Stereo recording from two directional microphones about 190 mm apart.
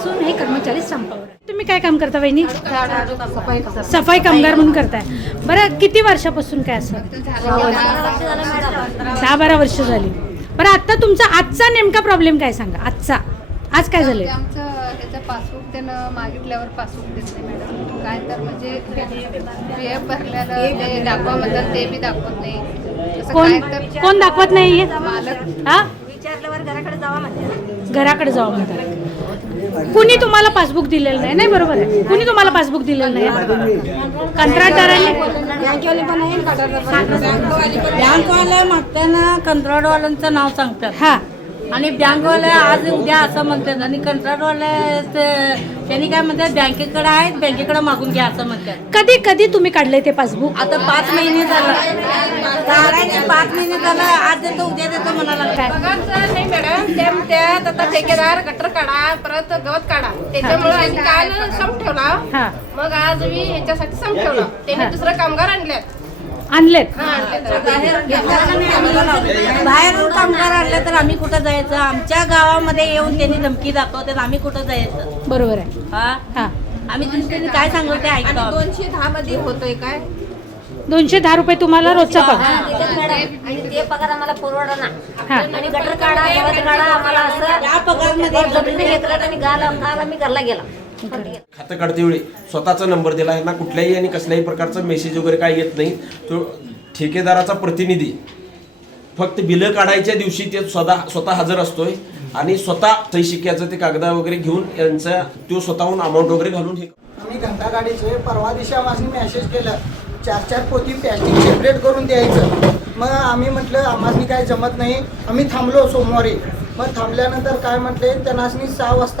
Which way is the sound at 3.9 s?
Centre (ahead or behind).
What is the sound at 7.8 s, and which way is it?
A woman's voice, 45° left (ahead or behind).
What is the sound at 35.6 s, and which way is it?
A woman's voice, 20° right (ahead or behind).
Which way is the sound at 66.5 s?
5° left (ahead or behind).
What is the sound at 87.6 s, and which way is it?
A woman's voice, 30° right (ahead or behind).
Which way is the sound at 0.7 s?
5° right (ahead or behind).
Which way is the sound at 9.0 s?
Centre (ahead or behind).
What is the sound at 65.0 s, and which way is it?
A woman's voice, 5° right (ahead or behind).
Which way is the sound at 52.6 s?
15° right (ahead or behind).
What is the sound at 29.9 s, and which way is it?
A woman's voice, centre (ahead or behind).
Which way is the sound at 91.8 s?
Centre (ahead or behind).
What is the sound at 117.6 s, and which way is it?
A man's voice, 5° right (ahead or behind).